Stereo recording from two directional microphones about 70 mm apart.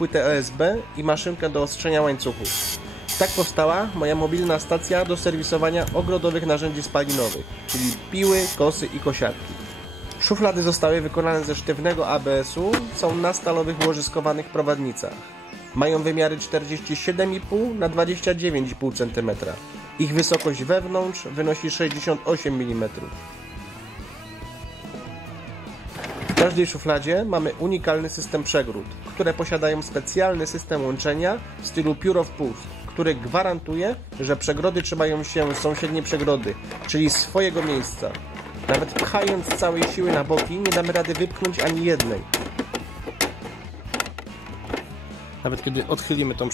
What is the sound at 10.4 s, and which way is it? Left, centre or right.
Speech, right.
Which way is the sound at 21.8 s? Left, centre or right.
Centre.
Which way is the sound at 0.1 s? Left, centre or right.
Right.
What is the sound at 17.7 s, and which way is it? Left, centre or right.
Speech, right.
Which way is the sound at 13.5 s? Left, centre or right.
Right.